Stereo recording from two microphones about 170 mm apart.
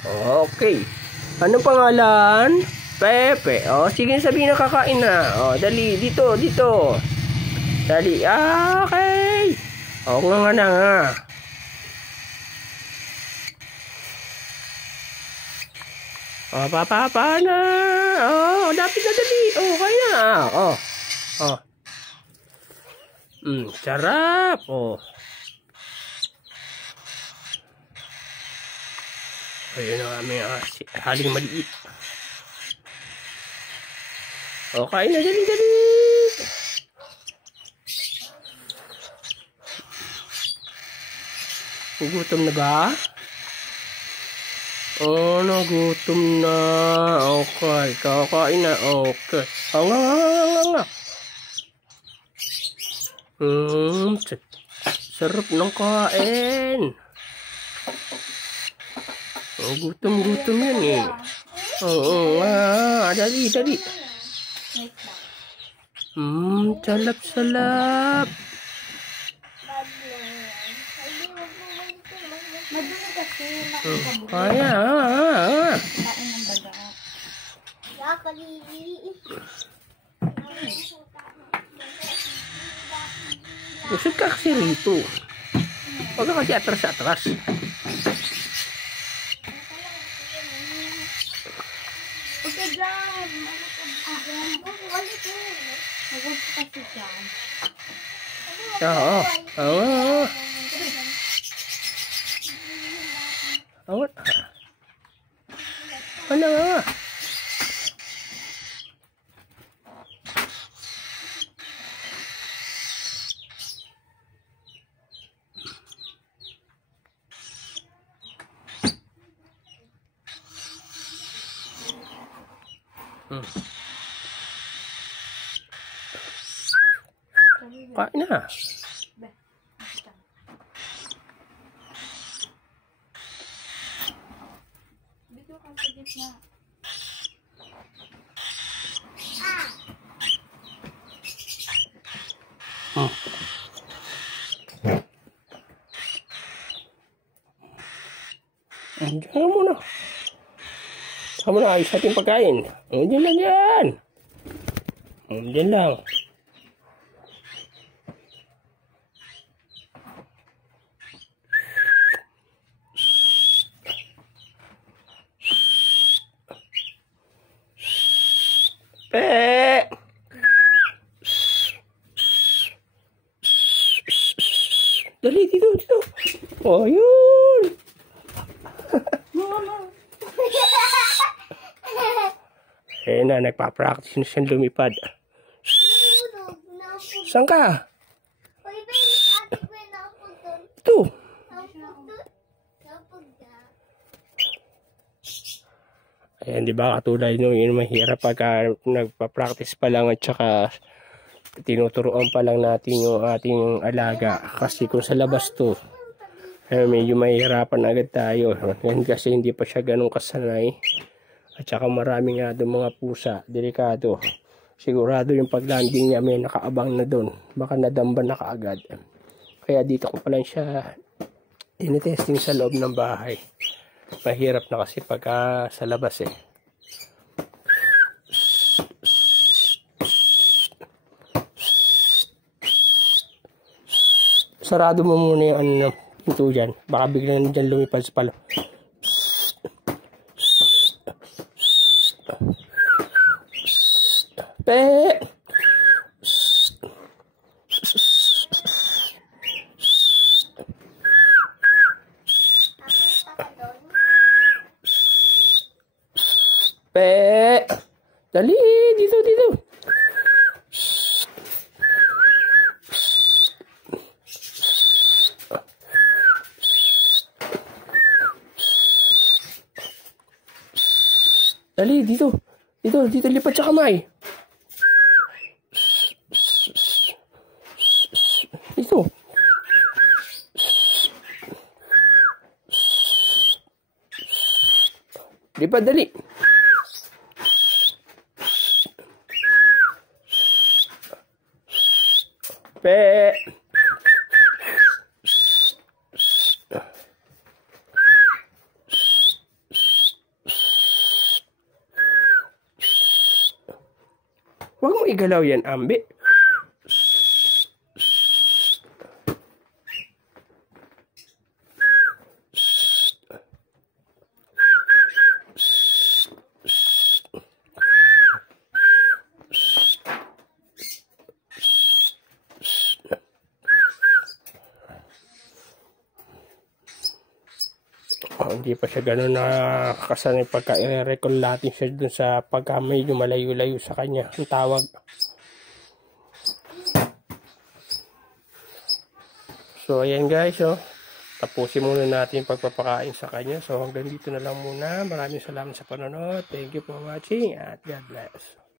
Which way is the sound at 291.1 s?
25° right (ahead or behind).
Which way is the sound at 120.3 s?
25° right (ahead or behind).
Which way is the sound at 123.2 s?
30° right (ahead or behind).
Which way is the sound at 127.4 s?
25° right (ahead or behind).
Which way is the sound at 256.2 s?
25° right (ahead or behind).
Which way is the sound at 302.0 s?
20° right (ahead or behind).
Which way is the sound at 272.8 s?
25° right (ahead or behind).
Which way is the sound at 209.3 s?
20° right (ahead or behind).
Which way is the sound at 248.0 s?
30° right (ahead or behind).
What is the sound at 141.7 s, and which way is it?
Rodents, 25° right (ahead or behind).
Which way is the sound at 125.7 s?
25° right (ahead or behind).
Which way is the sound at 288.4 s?
25° right (ahead or behind).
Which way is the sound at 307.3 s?
20° right (ahead or behind).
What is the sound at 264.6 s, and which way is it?
Whistle, 25° right (ahead or behind).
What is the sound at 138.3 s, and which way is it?
Rodents, 40° right (ahead or behind).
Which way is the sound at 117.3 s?
30° right (ahead or behind).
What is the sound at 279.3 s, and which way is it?
Whistling, 25° right (ahead or behind).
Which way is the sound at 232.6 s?
20° right (ahead or behind).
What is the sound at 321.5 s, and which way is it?
Whistle, 25° right (ahead or behind).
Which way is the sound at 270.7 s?
25° right (ahead or behind).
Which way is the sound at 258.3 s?
25° right (ahead or behind).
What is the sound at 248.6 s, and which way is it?
Owl, 15° right (ahead or behind).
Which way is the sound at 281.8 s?
25° right (ahead or behind).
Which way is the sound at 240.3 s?
35° right (ahead or behind).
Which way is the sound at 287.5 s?
25° right (ahead or behind).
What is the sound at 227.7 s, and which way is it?
Whistle, 15° right (ahead or behind).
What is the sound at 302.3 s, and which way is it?
Whistle, 25° right (ahead or behind).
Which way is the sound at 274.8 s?
20° right (ahead or behind).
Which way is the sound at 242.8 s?
15° right (ahead or behind).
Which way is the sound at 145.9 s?
20° right (ahead or behind).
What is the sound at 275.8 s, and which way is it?
Owl, 25° right (ahead or behind).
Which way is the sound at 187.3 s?
55° right (ahead or behind).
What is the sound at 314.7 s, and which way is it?
Whistling, 20° right (ahead or behind).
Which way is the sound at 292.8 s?
20° right (ahead or behind).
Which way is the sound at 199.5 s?
15° right (ahead or behind).